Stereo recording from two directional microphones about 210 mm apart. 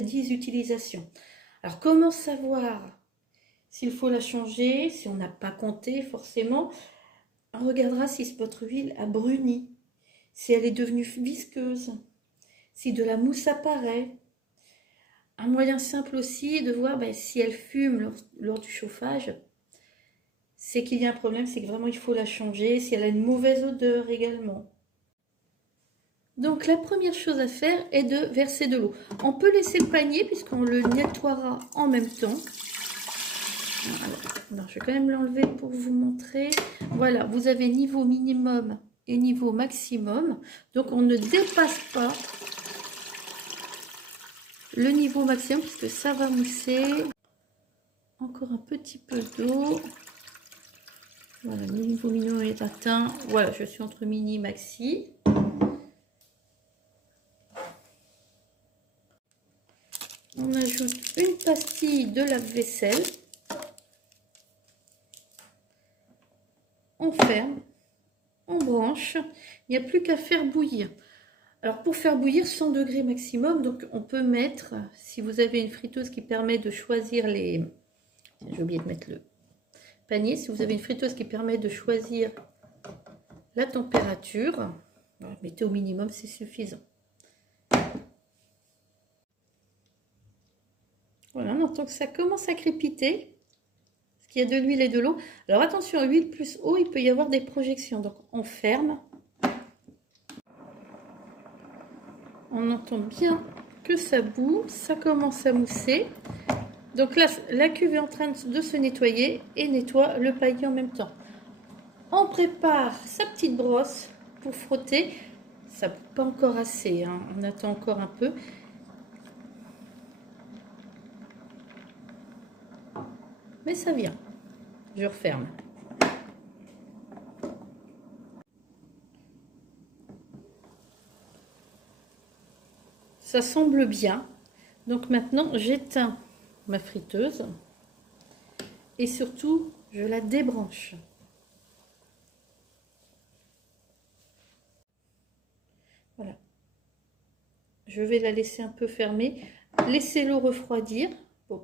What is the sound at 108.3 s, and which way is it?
A woman's voice, 45° right (ahead or behind).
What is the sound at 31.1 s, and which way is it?
A woman's voice, 45° right (ahead or behind).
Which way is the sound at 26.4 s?
50° right (ahead or behind).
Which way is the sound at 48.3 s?
40° right (ahead or behind).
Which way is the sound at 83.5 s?
45° right (ahead or behind).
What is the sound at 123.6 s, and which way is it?
A woman's voice, 40° right (ahead or behind).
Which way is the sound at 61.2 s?
45° right (ahead or behind).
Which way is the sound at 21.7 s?
50° right (ahead or behind).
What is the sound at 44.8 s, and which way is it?
Speech, 45° right (ahead or behind).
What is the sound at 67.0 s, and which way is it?
Chopping, 35° right (ahead or behind).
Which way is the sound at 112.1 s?
25° right (ahead or behind).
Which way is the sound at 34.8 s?
45° right (ahead or behind).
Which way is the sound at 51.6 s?
45° right (ahead or behind).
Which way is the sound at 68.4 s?
40° right (ahead or behind).